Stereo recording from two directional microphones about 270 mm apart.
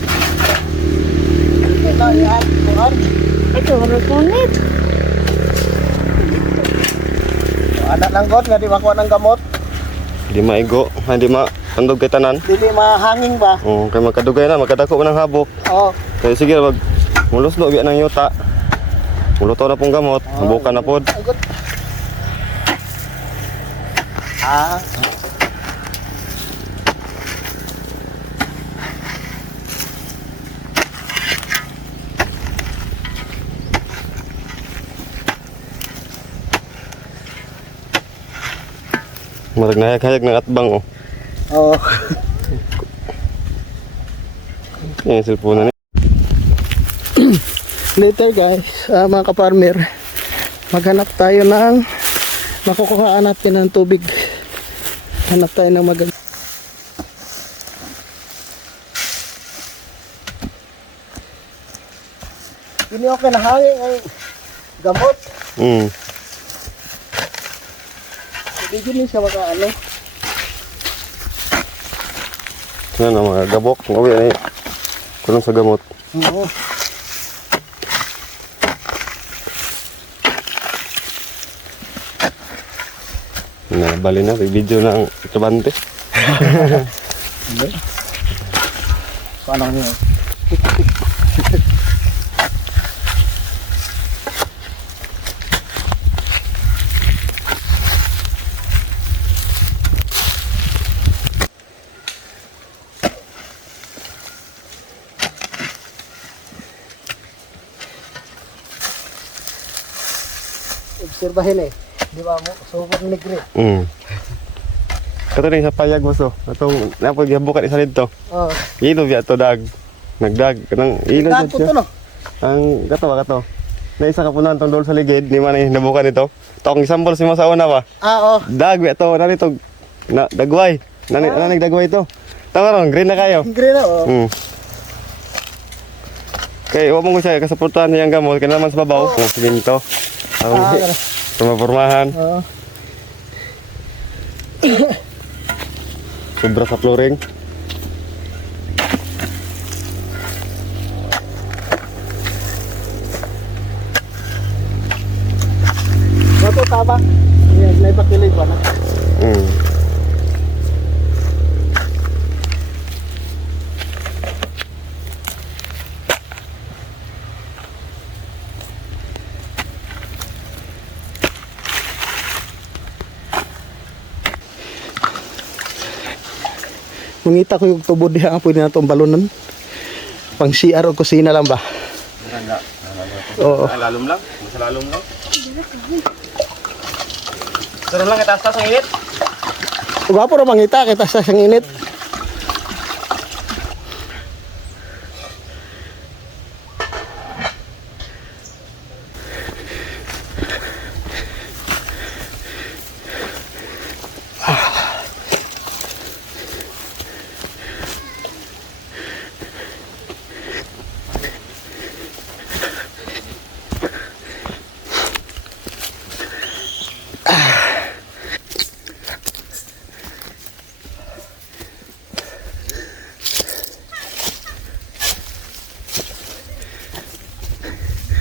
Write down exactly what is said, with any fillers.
Ito, rukunit. Anak lang god, nga di makuha ng gamot. Hindi maigo, hindi ma-andog kay tanan. Dili mahanging ba? Oo, kaya magkadugay na, magkadako mo ng habok. Oo. Kaya sige, mag muluslo biya ng yuta. Muluto na pong gamot, oh, habukan na pod. Ah. Marag nahayag-hayag ng atbang oh. Oo. Yan yung cellphone na niya. Later guys, uh, mga kaparmer, maghanap tayo ng makukuhaan natin ng tubig. Hanap tayo ng maganda. Hindi okay na hangin ang gamot. Mm. Hindi din siya makaano. Yan ang mga gabok. Uwi na eh. Kulong sa gamot. Oo. Na, bali na. Video ng trabante. Hindi. Paano nyo? Obserbahin eh, di ba mo? Sobrang negre. Mm. Kato rin sa payag mo so. Itong napagyabukan isa dito. Oo. Oh. Ino biya to dag. Nagdag. Kanang ino siya. Nagdag po to no? Ang gato ba gato? Naisa ka po na itong doon sa ligid. Di man eh, nabukan ito. Itong isambol si mo sa una ba? Ah, oo. Oh. Dag biya to. Nani ito. Na, dagway. Nani, ah. Nani dagway ito. Tama ron, green na kayo. Green na oo. Oh. Mm. Kaya iwa mo ko siya. Kasaportahan niya ang gamot. Kaya naman sa babaw. Oh. Kung sabihin ito. Um, ah, Tumapormahan. Oo. Sobra sa flooring. Ito tama. May pakilig ba na? Hmm. Mangita ko yung tubod diha ang pwede na itong balonan. Pang C R o kusina lang ba? Maganda. Oo. Lalom lang? Mas lalom lang? Sarap lang kita-tas ang init? Gwapo rin mangita kita-tas ang init.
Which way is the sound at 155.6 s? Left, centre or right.
Centre.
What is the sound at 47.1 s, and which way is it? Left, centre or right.
Dog, centre.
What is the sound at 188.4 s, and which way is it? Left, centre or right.
Trickle, centre.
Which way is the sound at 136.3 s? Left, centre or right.
Centre.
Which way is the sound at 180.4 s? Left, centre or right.
Centre.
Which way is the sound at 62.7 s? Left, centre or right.
Centre.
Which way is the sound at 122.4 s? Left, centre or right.
Centre.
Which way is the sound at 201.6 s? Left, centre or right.
Centre.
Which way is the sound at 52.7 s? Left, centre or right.
Left.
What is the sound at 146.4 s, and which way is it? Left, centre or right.
Speech, centre.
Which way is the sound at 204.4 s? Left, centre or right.
Centre.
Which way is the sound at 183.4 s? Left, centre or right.
Centre.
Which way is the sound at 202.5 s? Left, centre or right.
Centre.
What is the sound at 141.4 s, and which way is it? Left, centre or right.
Speech, centre.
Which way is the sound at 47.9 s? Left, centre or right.
Centre.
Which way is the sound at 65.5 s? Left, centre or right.
Centre.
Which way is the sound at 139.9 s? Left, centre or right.
Right.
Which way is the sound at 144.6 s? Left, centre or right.
Centre.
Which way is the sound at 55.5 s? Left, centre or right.
Left.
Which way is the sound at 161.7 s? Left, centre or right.
Centre.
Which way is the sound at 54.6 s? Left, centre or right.
Centre.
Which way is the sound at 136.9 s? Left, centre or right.
Centre.